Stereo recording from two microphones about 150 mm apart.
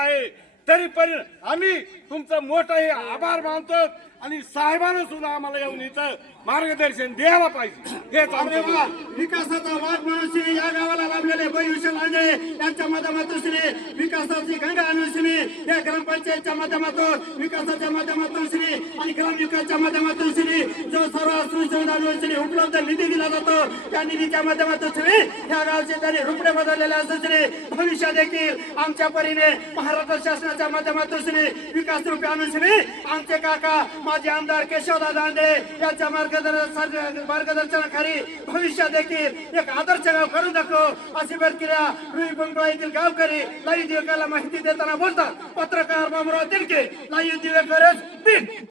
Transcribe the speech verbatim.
आहे, तरी पण आम्ही तुमचं मोठं आभार मानतो आणि साहेबांना सुद्धा आम्हाला येऊन इथं मार्गदर्शन द्यायला पाहिजे. हेच आमच्या विकासाचा वाघमाणूश्री या गावाला लाभलेले बैविषय लांडे यांच्या माध्यमातून श्री विकासाची गंगा अनुश्री या ग्रामपंचायतच्या माध्यमातून विकासाच्या माध्यमातून श्री आणि ग्रामविकासाच्या माध्यमातून श्री जो सर्व श्री उपलब्ध निधी दिला जातो त्या निधीच्या माध्यमातून श्री या गावचे त्यांनी रुपडे बदललेले असं श्री भविष्यात देखील आमच्या परीने महाराष्ट्र शासनाच्या माध्यमातून श्री विकास रूपे आणून श्री आमचे काका माजी आमदार केशवदादा दांडे यांच्या मार्गदर्शन मार्गदर्शनाखाली भविष्यात देखील एक आदर्श गाव करून दाखव अशी प्रतिक्रिया रुई बंगला येथील गावकरी लाईव्ह दिवेकाला माहिती देताना बोलतात. पत्रकार बाबूराव तिडके, लाईव्ह दिवेकरच बीड.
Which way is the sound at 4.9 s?
40° left (ahead or behind).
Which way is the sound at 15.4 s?
10° left (ahead or behind).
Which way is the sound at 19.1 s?
40° left (ahead or behind).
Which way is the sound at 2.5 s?
5° left (ahead or behind).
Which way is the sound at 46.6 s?
35° left (ahead or behind).